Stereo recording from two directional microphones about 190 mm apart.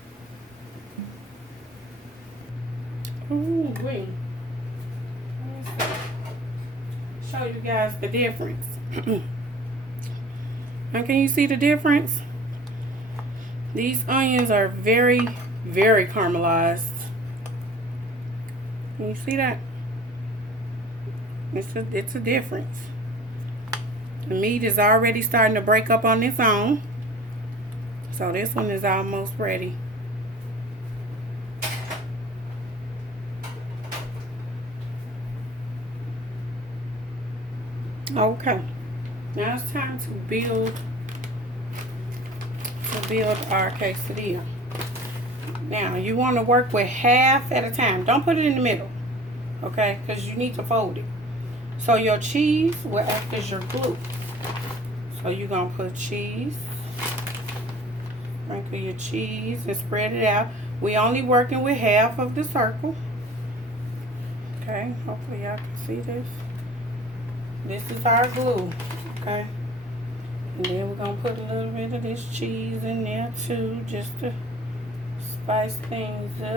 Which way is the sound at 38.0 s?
35° right (ahead or behind).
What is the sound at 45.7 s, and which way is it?
Speech, 40° right (ahead or behind).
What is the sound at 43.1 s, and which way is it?
Speech, 45° right (ahead or behind).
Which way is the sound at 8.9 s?
40° right (ahead or behind).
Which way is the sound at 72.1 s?
35° right (ahead or behind).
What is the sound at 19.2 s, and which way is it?
Speech, 45° right (ahead or behind).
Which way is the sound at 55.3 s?
40° right (ahead or behind).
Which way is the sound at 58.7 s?
40° right (ahead or behind).